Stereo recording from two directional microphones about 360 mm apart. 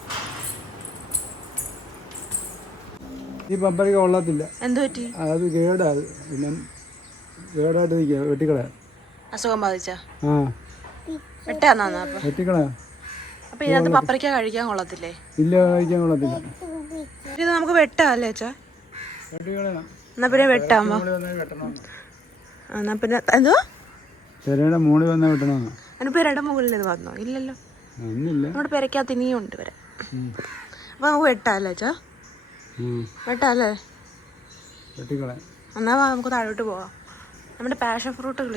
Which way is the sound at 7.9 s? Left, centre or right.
Centre.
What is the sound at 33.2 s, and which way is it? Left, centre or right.
A woman's voice, centre.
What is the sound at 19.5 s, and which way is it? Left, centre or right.
A man's voice, left.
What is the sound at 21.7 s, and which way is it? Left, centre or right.
A woman's voice, centre.